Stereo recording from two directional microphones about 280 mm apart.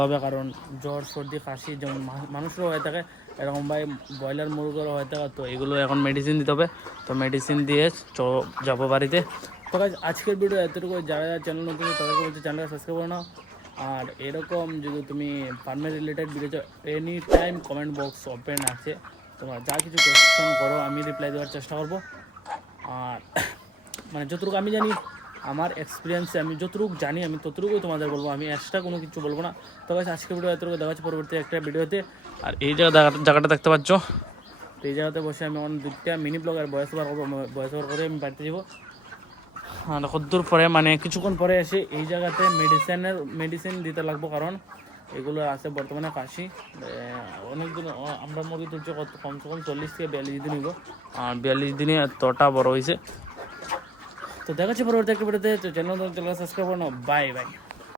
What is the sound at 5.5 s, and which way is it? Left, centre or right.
Speech, centre.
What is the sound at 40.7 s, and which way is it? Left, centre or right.
Speech, centre.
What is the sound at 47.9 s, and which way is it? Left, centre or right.
Speech, centre.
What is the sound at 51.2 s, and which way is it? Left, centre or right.
Speech, centre.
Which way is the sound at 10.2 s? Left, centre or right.
Centre.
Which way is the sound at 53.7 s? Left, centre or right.
Left.